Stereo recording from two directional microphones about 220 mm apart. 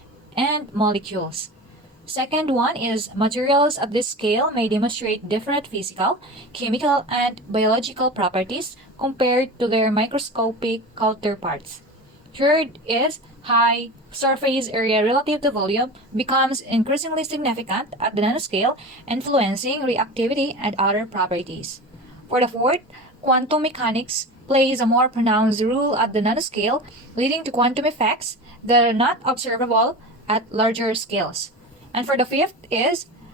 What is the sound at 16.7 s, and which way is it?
A woman's voice, 30° right (ahead or behind).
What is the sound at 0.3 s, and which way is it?
Speech, 20° right (ahead or behind).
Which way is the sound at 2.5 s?
25° right (ahead or behind).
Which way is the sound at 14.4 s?
25° right (ahead or behind).